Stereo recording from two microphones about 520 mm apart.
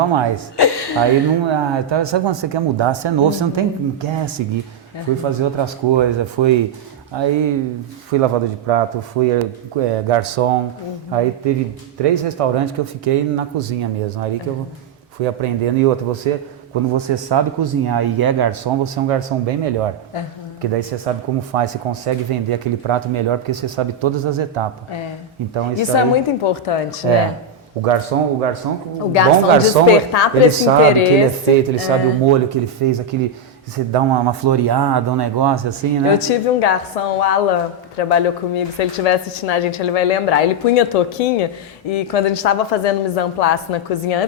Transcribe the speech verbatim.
Não mais. Aí, não, ah, tá, sabe quando você quer mudar, você é novo, você não, tem, não quer seguir. Fui fazer outras coisas, fui, aí fui lavador de prato, fui é, garçom. Uhum. Aí teve três restaurantes que eu fiquei na cozinha mesmo, aí que eu fui aprendendo. E outra, você, quando você sabe cozinhar e é garçom, você é um garçom bem melhor. Uhum. Porque daí você sabe como faz, você consegue vender aquele prato melhor porque você sabe todas as etapas. É. Então, isso isso aí, é muito importante, é, né? O garçom, o garçom, o, o garçom bom garçom, despertar para esse interesse. Ele sabe o que ele é feito, ele é. sabe o molho que ele fez, aquele, você dá uma, uma floreada, um negócio assim, né? Eu tive um garçom, o Alan, trabalhou comigo, se ele estiver assistindo a gente, ele vai lembrar. Ele punha touquinha e quando a gente estava fazendo mise en place na cozinha,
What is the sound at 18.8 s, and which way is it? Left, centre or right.
Speech, right.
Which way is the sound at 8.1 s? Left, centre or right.
Right.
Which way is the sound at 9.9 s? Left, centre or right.
Right.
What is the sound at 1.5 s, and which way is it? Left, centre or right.
Speech, right.